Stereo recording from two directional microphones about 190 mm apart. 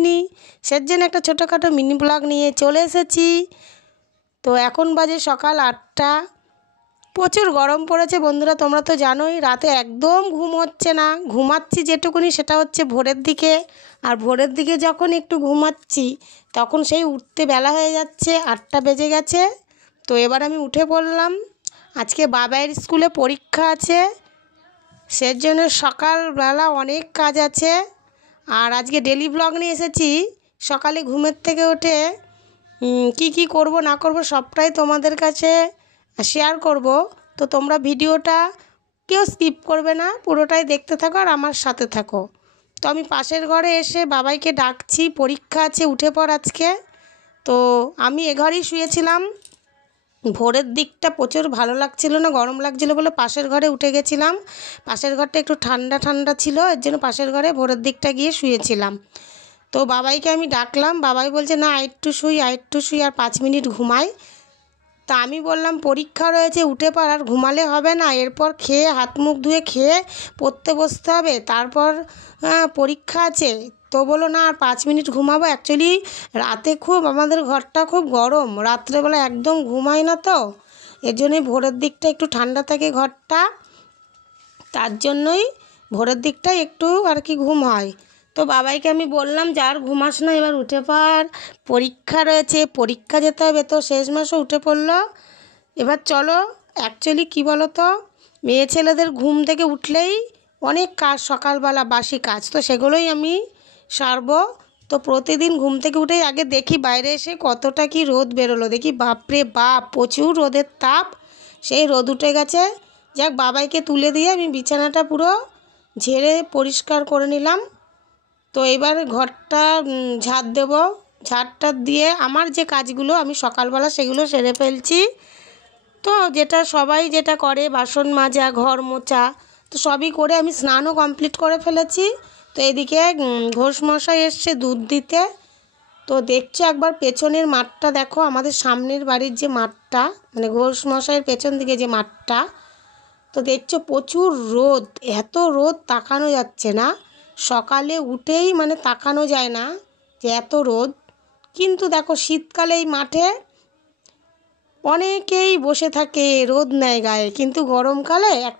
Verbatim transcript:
সের জন্য একটা ছোটোখাটো মিনি ব্লগ নিয়ে চলে এসেছি। তো এখন বাজে সকাল আটটা। প্রচুর গরম পড়েছে বন্ধুরা, তোমরা তো জানোই। রাতে একদম ঘুম হচ্ছে না, ঘুমাচ্ছি যেটুকুনি সেটা হচ্ছে ভোরের দিকে। আর ভোরের দিকে যখন একটু ঘুমাচ্ছি তখন সেই উঠতে বেলা হয়ে যাচ্ছে, আটটা বেজে গেছে। তো এবার আমি উঠে পড়লাম। আজকে বাবাইয়ের স্কুলে পরীক্ষা আছে, সের জন্য সকালবেলা অনেক কাজ আছে। আর আজকে ডেলি ব্লগ নিয়ে এসেছি। সকালে ঘুমের থেকে উঠে কি কি করব না করব সবটাই তোমাদের কাছে শেয়ার করব। তো তোমরা ভিডিওটা কেউ স্কিপ করবে না, পুরোটাই দেখতে থাকো আর আমার সাথে থাকো। তো আমি পাশের ঘরে এসে বাবাইকে ডাকছি, পরীক্ষা আছে, উঠে পড় আজকে। তো আমি এ ঘরেই শুয়েছিলাম। ভোরের দিকটা প্রচুর ভালো লাগছিল না, গরম লাগছিল বলে পাশের ঘরে উঠে গেছিলাম। পাশের ঘরটা একটু ঠান্ডা ঠান্ডা ছিল, এর জন্য পাশের ঘরে ভোরের দিকটা গিয়ে শুয়েছিলাম। তো বাবাইকে আমি ডাকলাম, বাবাই বলছে না একটু শুই আর একটু শুই আর পাঁচ মিনিট ঘুমাই। তা আমি বললাম পরীক্ষা রয়েছে, উঠে পড়, আর ঘুমালে হবে না। এরপর খেয়ে হাত মুখ ধুয়ে খেয়ে পড়তে বসতে হবে, তারপর পরীক্ষা আছে। তো বলো না আর পাঁচ মিনিট ঘুমাবো। অ্যাকচুয়ালি রাতে খুব আমাদের ঘরটা খুব গরম, রাত্রেবেলা একদম ঘুমাই না, তো এর জন্যই ভোরের দিকটা একটু ঠান্ডা থাকে ঘরটা, তার জন্যই ভোরের দিকটাই একটু আর কি ঘুম হয়। তো বাবাইকে আমি বললাম যার ঘুমাস না এবার উঠে পড়, পরীক্ষা রয়েছে, পরীক্ষা যেতে হবে। তো শেষ মাসও উঠে পড়লো। এবার চলো, অ্যাকচুয়ালি কী বলো তো, মেয়ে ছেলেদের ঘুম থেকে উঠলেই অনেক কাজ, সকালবেলা বাসি কাজ, তো সেগুলোই আমি সারবো। তো প্রতিদিন ঘুম থেকে উঠেই আগে দেখি বাইরে এসে কতটা কি রোদ বেরোলো। দেখি বাপরে বাপ, প্রচুর রোদের তাপ, সেই রোদ উঠে গেছে। যাক, বাবাইকে তুলে দিয়ে আমি বিছানাটা পুরো ঝেড়ে পরিষ্কার করে নিলাম। তো এবার ঘরটা ঝাড় দেব। ঝাড়টা দিয়ে আমার যে কাজগুলো আমি সকালবেলা সেগুলো সেরে ফেলছি। তো যেটা সবাই যেটা করে, বাসন মাজা, ঘর মোছা, তো সবই করে আমি স্নানও কমপ্লিট করে ফেলেছি। তো এদিকে ঘোষমশাই এসছে দুধ দিতে। তো দেখছো একবার পেছনের মাঠটা দেখো, আমাদের সামনের বাড়ির যে মাঠটা, মানে ঘোষমশাইয়ের পেছন দিকে যে মাঠটা। তো দেখছো প্রচুর রোদ, এত রোদ তাকানো যাচ্ছে না। সকালে উঠেই মানে তাকানো যায় না যে এত রোদ। কিন্তু দেখো শীতকালে এই মাঠে অনেকেই বসে থাকে, রোদ নেয় গায়ে, কিন্তু গরমকালে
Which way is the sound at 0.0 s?
50° left (ahead or behind).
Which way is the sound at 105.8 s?
35° left (ahead or behind).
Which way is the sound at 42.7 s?
40° left (ahead or behind).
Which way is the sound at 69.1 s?
25° left (ahead or behind).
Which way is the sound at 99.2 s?
25° left (ahead or behind).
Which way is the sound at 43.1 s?
40° left (ahead or behind).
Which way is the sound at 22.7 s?
45° left (ahead or behind).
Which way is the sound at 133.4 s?
40° left (ahead or behind).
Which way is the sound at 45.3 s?
45° left (ahead or behind).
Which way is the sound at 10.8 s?
50° left (ahead or behind).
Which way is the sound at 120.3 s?
30° left (ahead or behind).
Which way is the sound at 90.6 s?
40° left (ahead or behind).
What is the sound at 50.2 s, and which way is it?
A woman's voice, 40° left (ahead or behind).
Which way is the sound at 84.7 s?
35° left (ahead or behind).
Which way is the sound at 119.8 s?
20° left (ahead or behind).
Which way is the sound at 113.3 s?
35° left (ahead or behind).